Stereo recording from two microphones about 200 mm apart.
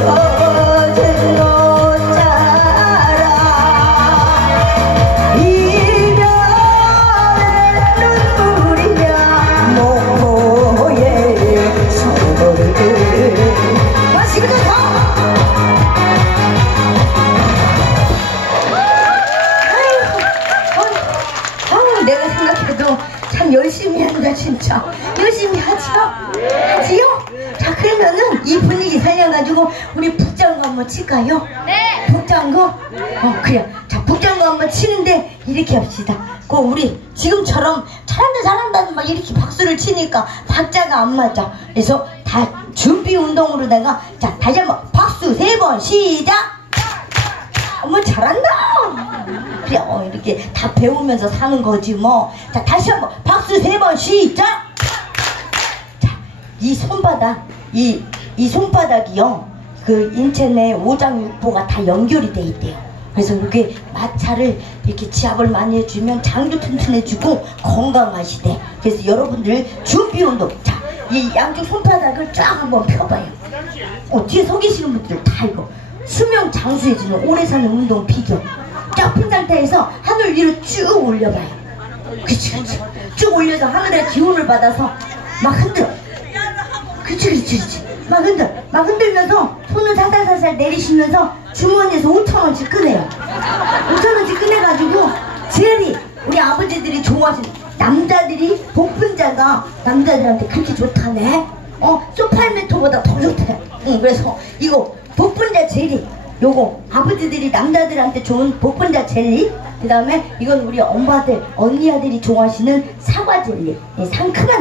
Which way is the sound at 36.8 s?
30° right (ahead or behind).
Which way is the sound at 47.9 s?
30° right (ahead or behind).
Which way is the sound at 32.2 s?
55° right (ahead or behind).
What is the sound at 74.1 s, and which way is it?
A woman's voice, 40° right (ahead or behind).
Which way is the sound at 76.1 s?
50° right (ahead or behind).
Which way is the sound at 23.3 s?
50° right (ahead or behind).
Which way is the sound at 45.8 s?
25° right (ahead or behind).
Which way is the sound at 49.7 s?
30° right (ahead or behind).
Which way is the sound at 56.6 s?
35° right (ahead or behind).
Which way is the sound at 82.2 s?
50° right (ahead or behind).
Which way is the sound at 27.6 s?
50° right (ahead or behind).